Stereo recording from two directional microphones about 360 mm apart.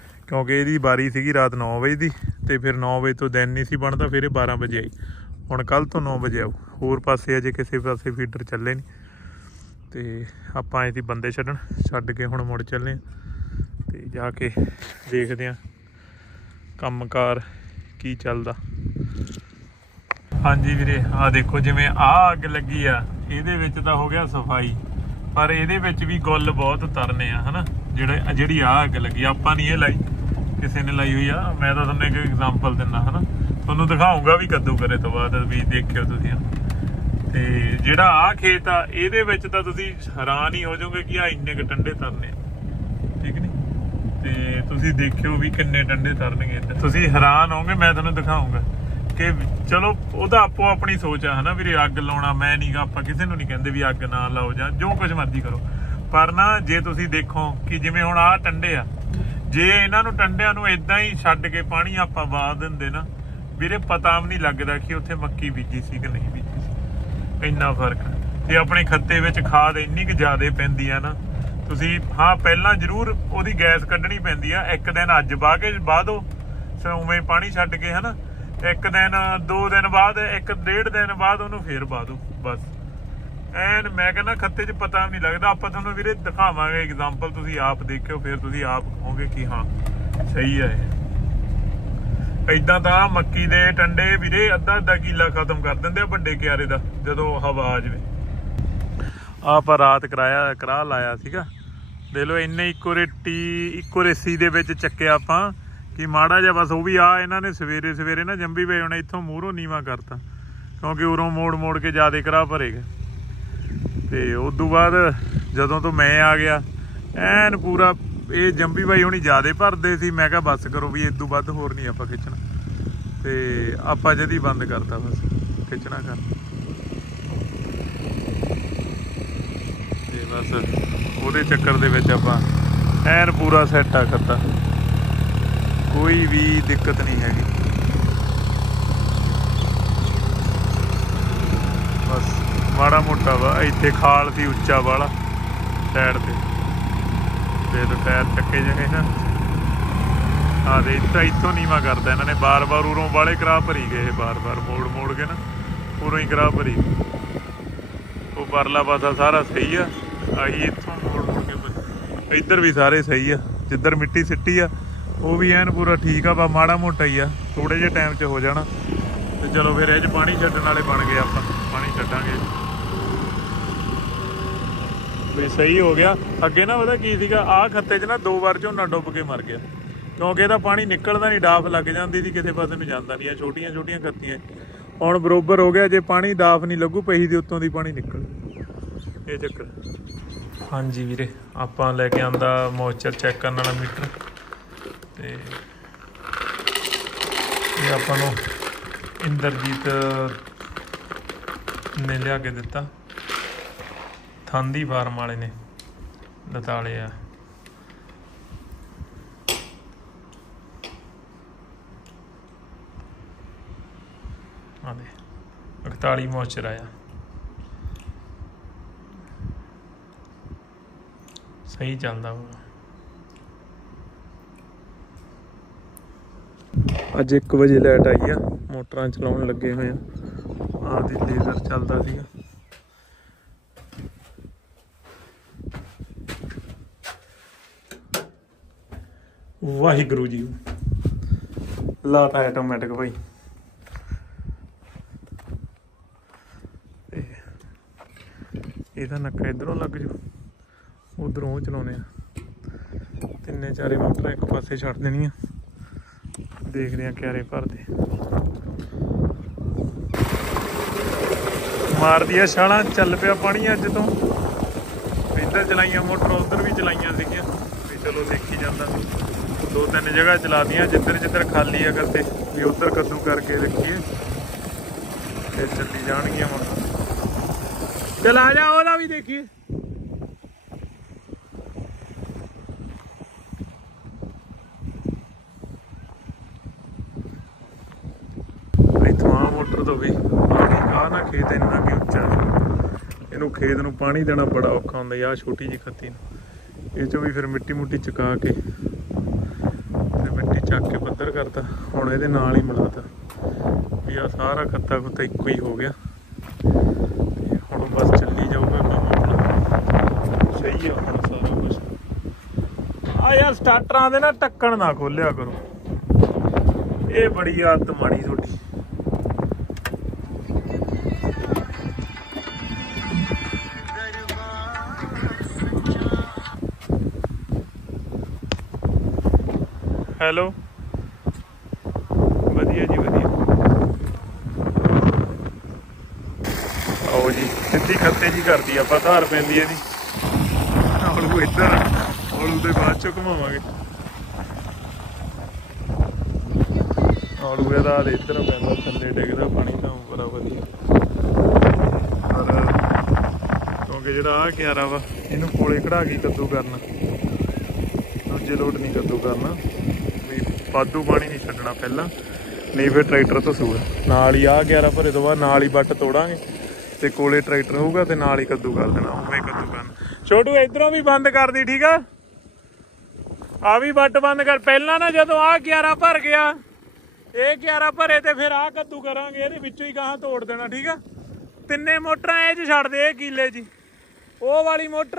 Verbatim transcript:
क्योंकि ਇਹਦੀ ਵਾਰੀ ਸੀਗੀ ਰਾਤ नौ ਵਜੇ ਦੀ ਤੇ ਫਿਰ नौ ਵਜੇ ਤੋਂ ਦਿਨ ਨਹੀਂ ਸੀ ਬਣਦਾ ਫਿਰ ਇਹ बारह ਵਜੇ ਆਈ ਹੁਣ ਕੱਲ੍ਹ ਤੋਂ नौ ਵਜੇ ਆਊ ਹੋਰ ਪਾਸੇ ਅਜੇ ਕਿਸੇ ਪਾਸੇ ਫੀਡਰ ਚੱਲੇ ਨਹੀਂ ਤੇ ਆਪਾਂ ਆਏ ਸੀ ਬੰਦੇ ਛੱਡਣ ਛੱਡ ਕੇ ਹੁਣ ਮੁੜ ਚੱਲੇ ਤੇ ਜਾ ਕੇ ਦੇਖਦੇ ਹਾਂ ਕੰਮਕਾਰ ਕੀ ਚੱਲਦਾ। ਹਾਂਜੀ ਵੀਰੇ ਆਹ ਦੇਖੋ ਜਿਵੇਂ ਆਹ ਅੱਗ ਲੱਗੀ ਆ ਇਹਦੇ ਵਿੱਚ ਤਾਂ ਹੋ ਗਿਆ ਸਫਾਈ ਪਰ ਇਹਦੇ ਵਿੱਚ ਵੀ ਗੁੱਲ ਬਹੁਤ ਤਰਨੇ ਆ ਹੈ ਨਾ ਜਿਹੜੇ ਜਿਹੜੀ ਆਹ ਅੱਗ ਲੱਗੀ ਆਪਾਂ ਨਹੀਂ ਇਹ ਲਾਈ ਕਿਸੇ ਨੇ ਲਾਈ ਹੋਈ ਆ ਮੈਂ ਤਾਂ ਤੁਹਾਨੂੰ ਇੱਕ ਐਗਜ਼ਾਮਪਲ ਦਿੰਦਾ ਹੈ ਨਾ ਤੁਹਾਨੂੰ ਦਿਖਾਊਂਗਾ ਵੀ ਕੱਦੂ ਕਰੇ ਤੋਂ ਬਾਅਦ ਵੀ ਦੇਖਿਓ ਤੁਸੀਂ ਤੇ ਜਿਹੜਾ ਆਹ ਖੇਤ ਆ ਇਹਦੇ ਵਿੱਚ ਤਾਂ ਤੁਸੀਂ ਹੈਰਾਨ ਹੀ ਹੋ ਜਾਓਗੇ ਕਿ ਆ ਇੰਨੇ ਕੁ ਟੰਡੇ ਤਰਨੇ ਠੀਕ ਨੀ ਤੇ ਤੁਸੀਂ ਦੇਖਿਓ ਵੀ ਕਿੰਨੇ ਟੰਡੇ ਤਰਨਗੇ ਤੁਸੀਂ ਹੈਰਾਨ ਹੋਗੇ ਮੈਂ ਤੁਹਾਨੂੰ ਦਿਖਾਊਂਗਾ ਕਿ ਚਲੋ ਉਹਦਾ ਆਪੋ ਆਪਣੀ ਸੋਚ ਆ ਹਨਾ ਵੀਰੇ ਅੱਗ ਲਾਉਣਾ ਮੈਂ ਨੀ ਗਾ ਆਪਾਂ ਕਿਸੇ ਨੂੰ ਨਹੀਂ ਕਹਿੰਦੇ ਵੀ ਅੱਗ ਨਾ ਲਾਓ ਜਾਂ ਜੋ ਕੁਝ ਮਰਜ਼ੀ ਕਰੋ ਪਰ ਨਾ ਜੇ ਤੁਸੀਂ ਦੇਖੋ ਕਿ ਜਿਵੇਂ ਹੁਣ ਆਹ ਟੰਡੇ ਆ ਜੇ ਇਹਨਾਂ ਨੂੰ ਟੰਡਿਆਂ ਨੂੰ ਏਦਾਂ ਹੀ ਛੱਡ ਕੇ ਪਾਣੀ ਆਪਾਂ ਵਾ ਦਿੰਦੇ ਨਾ ਵੀਰੇ ਪਤਾ ਵੀ ਨਹੀਂ ਲੱਗਦਾ ਕਿ ਉੱਥੇ ਮੱਕੀ ਬੀਜੀ ਸੀ ਕਿ ਨਹੀਂ ਬੀਜੀ ਸੀ ਇੰਨਾ ਫਰਕ ਤੇ ਆਪਣੇ ਖੱਤੇ ਵਿੱਚ ਖਾਦ ਇੰਨੀ ਕੁ ਜ਼ਿਆਦਾ ਪੈਂਦੀ ਆ ਨਾ ਤੁਸੀਂ ਹਾਂ ਪਹਿਲਾਂ ਜ਼ਰੂਰ ਉਹਦੀ ਗੈਸ ਕੱਢਣੀ ਪੈਂਦੀ ਆ ਇੱਕ ਦਿਨ ਅੱਜ ਵਾਹ ਕੇ ਵਾਹ ਦੋ ਉਵੇਂ ਪਾਣੀ ਛੱਡ ਕੇ ਹਨਾ ਇੱਕ ਦਿਨ ਦੋ ਦਿਨ ਬਾਅਦ ਇੱਕ ਡੇਢ ਦਿਨ ਬਾਅਦ ਉਹਨੂੰ ਫੇਰ ਪਾ ਦੋ ਬਸ ਐਨ ਮੈਂ ਕਹਿੰਦਾ ਖੱਤੇ 'ਚ ਪਤਾ ਵੀ ਨਹੀਂ ਲੱਗਦਾ ਆਪਾਂ ਤੁਹਾਨੂੰ ਵੀਰੇ ਦਿਖਾਵਾਂਗੇ ਐਗਜ਼ਾਮਪਲ ਤੁਸੀਂ ਆਪ ਦੇਖਿਓ ਫਿਰ ਤੁਸੀਂ ਆਪ ਕਹੋਗੇ ਕਿ ਹਾਂ ਸਹੀ ਹੈ ਇਹ ਏਦਾਂ ਤਾਂ ਮੱਕੀ ਦੇ ਟੰਡੇ ਵੀਰੇ ਅੱਧਾ ਅੱਧਾ ਕਿੱਲਾ ਖਤਮ ਕਰ ਦਿੰਦੇ ਆ ਵੱਡੇ ਕਿਆਰੇ ਦਾ ਜਦੋਂ ਹਵਾ ਆ ਜਾਵੇ ਆਪਾਂ ਰਾਤ ਕਰਾਇਆ ਕਰਾ ਲਾਇਆ ਸੀਗਾ ਦੇਖ ਲਓ ਇੰਨੇ ਇੱਕੋ ਰੇਟੀ ਇੱਕੋ ਰੇਸੀ ਦੇ ਵਿੱਚ ਚੱਕਿਆ ਆਪਾਂ ਕਿ ਮਾੜਾ ਜਿਹਾ ਬਸ ਉਹ ਵੀ ਆ ਇਹਨਾਂ ਨੇ ਸਵੇਰੇ ਸਵੇਰੇ ਨਾ ਜੰਬੀ ਪਏ ਹੋਣੇ ਇੱਥੋਂ ਮੂਹਰੋਂ ਨੀਵਾਂ ਕਰਤਾ ਕਿਉਂਕਿ ਉਰੋਂ ਮੋੜ ਮੋੜ ਕੇ ਜ਼ਿਆਦਾ ਕਰਾ ਭਰੇਗਾ ਤੇ ਉਦੋਂ ਬਾਅਦ ਜਦੋਂ ਤੋਂ ਮੈਂ ਆ ਗਿਆ ਐਨ ਪੂਰਾ ਇਹ ਜੰਬੀ ਬਾਈ ਹੁਣੀ ਜ਼ਿਆਦਾ ਭਰਦੇ ਸੀ ਮੈਂ ਕਿਹਾ ਬੱਸ ਕਰੋ ਵੀ ਇਦੋਂ ਵੱਧ ਹੋਰ ਨਹੀਂ ਆਪਾਂ ਖਿੱਚਣਾ ਤੇ ਆਪਾਂ ਜਦੀ ਬੰਦ ਕਰਤਾ ਬਸ ਖਿੱਚਣਾ ਕਰ ਤੇ ਬਸ ਉਹਦੇ ਚੱਕਰ ਦੇ ਵਿੱਚ ਆਪਾਂ ਐਨ ਪੂਰਾ ਸੈੱਟ ਆ ਕਰਤਾ ਕੋਈ ਵੀ ਦਿੱਕਤ ਨਹੀਂ ਹੈਗੀ ਬਸ ਮਾੜਾ ਮੋਟਾ ਵਾ ਇੱਥੇ ਖਾਲ ਸੀ ਉੱਚਾ ਵਾਲਾ ਸਾਈਡ ਤੇ ਤੇ ਟਾਇਰ ਚੱਕੇ ਜਿਹੜੇ ਨਾ ਆਹ ਦੇ ਇੱਥੋਂ ਇੱਥੋਂ ਨੀਵਾਂ ਕਰਦਾ ਇਹਨਾਂ ਨੇ ਬਾਰ ਬਾਰ ਉਰੋਂ ਵਾਲੇ ਕਰਾ ਭਰੀ ਗਏ ਬਾਰ ਬਾਰ ਮੋੜ ਮੋੜ ਕੇ ਨਾ ਉਰੋਂ ਹੀ ਕਰਾ ਭਰੀ ਉਹ ਪਰਲਾ ਪਾਸਾ ਸਾਰਾ ਸਹੀ ਆ ਆਹੀ ਇੱਥੋਂ ਮੋੜ ਮੋੜ ਕੇ ਇੱਧਰ ਵੀ ਸਾਰੇ ਸਹੀ ਆ ਜਿੱਧਰ ਮਿੱਟੀ ਸਿੱਟੀ ਆ ਉਹ ਵੀ ਐਨ ਪੂਰਾ ਠੀਕ ਆ ਬਾ ਮਾੜਾ ਮੋਟਾ ਹੀ ਆ ਥੋੜੇ ਜਿਹੇ ਟਾਈਮ 'ਚ ਹੋ ਜਾਣਾ ਤੇ ਚਲੋ ਫਿਰ ਇਹ 'ਚ ਪਾਣੀ ਛੱਡਣ ਵਾਲੇ ਬਣ ਗਏ ਆਪਾਂ ਪਾਣੀ ਛੱਡਾਂਗੇ ਵੀ ਸਹੀ ਹੋ ਗਿਆ ਅੱਗੇ ਨਾ ਪਤਾ ਕੀ ਸੀਗਾ ਆਹ ਖੱਤੇ 'ਚ ਨਾ ਦੋ ਵਾਰ ਝੋਨਾ ਡੁੱਬ ਕੇ ਮਰ ਗਿਆ ਕਿਉਂਕਿ ਇਹਦਾ ਪਾਣੀ ਨਿਕਲਦਾ ਨਹੀਂ ਡਾਫ ਲੱਗ ਜਾਂਦੀ ਸੀ ਕਿਸੇ ਪਾਸੇ ਨੂੰ ਜਾਂਦਾ ਨਹੀਂ ਆ ਛੋਟੀਆਂ ਛੋਟੀਆਂ ਖੱਤੀਆਂ ਹੁਣ ਬਰੋਬਰ ਹੋ ਗਿਆ ਜੇ ਪਾਣੀ ਡਾਫ ਨਹੀਂ ਲੱਗੂ ਪਹੀ ਦੇ ਉੱਤੋਂ ਦੀ ਪਾਣੀ ਨਿਕਲ ਇਹ ਚੱਕਰ। ਹਾਂਜੀ ਵੀਰੇ ਆਪਾਂ ਲੈ ਕੇ ਆਂਦਾ ਮੋਇਸਚਰ ਚੈੱਕ ਕਰਨ ਵਾਲਾ ਮੀਟਰ ਤੇ ਇਹ ਆਪਾਂ ਨੂੰ ਇੰਦਰਜੀਤ ਨੇ ਲਿਆ ਕੇ ਦਿੱਤਾ ਥਾਂਦੀ ਫਾਰਮ ਵਾਲੇ ਨੇ ਲਤਾਲੇ ਆ आदे इकताली मॉइस्चर आया, सही चलता होगा। अज एक बजे लाइट आई आ, मोटर चलाउण लगे हुए आदि लेजर चलता सी। वाहिगुरू जी लाता है ऑटोमैटिक भाई। ਇਹਦਾ नक्का इधरों लग जू, उधरों चलाने तिन्ने चारे मोटर एक पासे छड़ देनी, देखते हैं क्यारे भरते। मार दिया छाला, चल पिया पानी अज तो। इधर चलाइया मोटर, उधर भी चलाइया सीगियां, भी चलो देखी जाता। दो तीन जगह चला दियाँ, जिधर जिधर खाली है करते भी उधर कद्दू करके रखिए, फिर चली जाएगियां मोटर। चल आ जाओ ना भी देखिए। इथों मोटर तो भी पानी आ ना खेत इन्ना कि उच्चा, इनू खेत नू पानी देना बड़ा औखा होंदा। आ छोटी जी खत्ती ये चो भी फिर मिट्टी मुट्टी चका के फिर मिट्टी चक के पत्थर करता। हुण इहदे नाल ही मिलाता भी आ सारा खत्ता खुत्ता इक्को ही हो गया। बस चली जाऊगा काम अपना, सही है हम सारा कुछ। आ यार स्टार्टरां दे ना ढक्कन ना खोलिया करो, ये बड़ी आदत माड़ी थोड़ी। हेलो वधिया जी वधिया। आओ जी सीधी खत्ते जी कर दी, आप धार पैंदी है आलू इधर, आलू के बाद चो घुमावांगे। आलू का इधर पैंदा, थल्ले डिगदा पानी तो बड़ा वधिया। पर क्योंकि जिहड़ा आ क्यारा वा इनू कोले कढ़ा के कद्दू करना, दूजे लोट नहीं कद्दू करना, भी वाधू पानी नहीं छड्डना पहला, नहीं फिर ट्रैक्टर धसूगा। नाल ही आ क्यारा भरे तो बाद नाल ही बट तोड़ांगे ते कोले ट्रैक्टर होगा ते नाल ही कद्दू कर देना, उवें कद्दू करना। छोटू इधरों भी बंद कर दी, ठीक है। आ भी बट बंद कर। पहला ना जदों आ क्यारा भर गया, ये क्यारा भरे ते फिर आ कद्दू करांगे, इहदे विचों ही गाहां तोड़ देना, ठीक है। तिन्ने मोटरां इह च छड्ड दे, कीले जी। वो वाली मोटर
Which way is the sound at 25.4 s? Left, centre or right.
Centre.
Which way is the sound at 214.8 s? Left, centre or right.
Centre.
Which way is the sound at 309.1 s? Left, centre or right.
Centre.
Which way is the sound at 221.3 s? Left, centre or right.
Centre.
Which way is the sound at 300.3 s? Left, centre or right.
Centre.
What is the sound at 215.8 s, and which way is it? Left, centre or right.
A man's voice, centre.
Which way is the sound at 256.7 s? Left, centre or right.
Centre.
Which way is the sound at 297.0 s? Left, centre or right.
Centre.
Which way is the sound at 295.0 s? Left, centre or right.
Centre.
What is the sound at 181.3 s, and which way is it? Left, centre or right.
Speech, centre.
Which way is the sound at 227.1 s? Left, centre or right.
Centre.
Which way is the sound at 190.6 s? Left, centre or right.
Centre.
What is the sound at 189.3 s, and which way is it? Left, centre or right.
Speech, centre.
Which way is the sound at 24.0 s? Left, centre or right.
Right.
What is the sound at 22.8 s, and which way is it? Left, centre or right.
Speech, centre.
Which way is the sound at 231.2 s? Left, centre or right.
Centre.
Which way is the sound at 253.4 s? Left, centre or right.
Centre.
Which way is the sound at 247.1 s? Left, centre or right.
Centre.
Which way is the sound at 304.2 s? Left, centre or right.
Centre.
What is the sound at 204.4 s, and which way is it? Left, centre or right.
Speech, centre.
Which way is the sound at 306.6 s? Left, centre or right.
Centre.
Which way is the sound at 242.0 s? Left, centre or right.
Centre.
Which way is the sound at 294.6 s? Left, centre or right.
Centre.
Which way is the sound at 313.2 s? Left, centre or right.
Centre.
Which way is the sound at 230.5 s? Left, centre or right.
Centre.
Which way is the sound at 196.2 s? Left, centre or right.
Centre.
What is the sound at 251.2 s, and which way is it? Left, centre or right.
Speech, centre.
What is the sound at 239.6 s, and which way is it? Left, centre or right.
Speech, centre.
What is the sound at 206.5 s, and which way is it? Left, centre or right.
Speech, centre.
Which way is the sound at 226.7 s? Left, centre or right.
Centre.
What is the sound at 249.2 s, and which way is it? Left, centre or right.
Speech, centre.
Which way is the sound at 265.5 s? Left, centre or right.
Centre.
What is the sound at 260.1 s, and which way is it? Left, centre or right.
Machine gun, centre.